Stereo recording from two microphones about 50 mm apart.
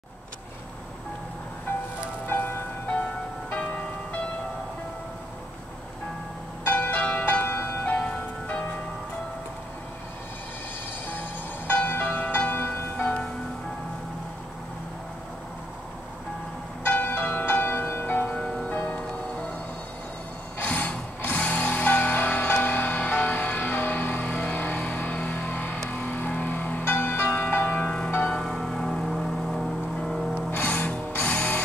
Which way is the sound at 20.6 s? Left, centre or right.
Left.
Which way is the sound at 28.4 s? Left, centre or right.
Centre.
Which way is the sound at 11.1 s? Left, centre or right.
Left.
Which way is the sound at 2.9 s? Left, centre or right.
Left.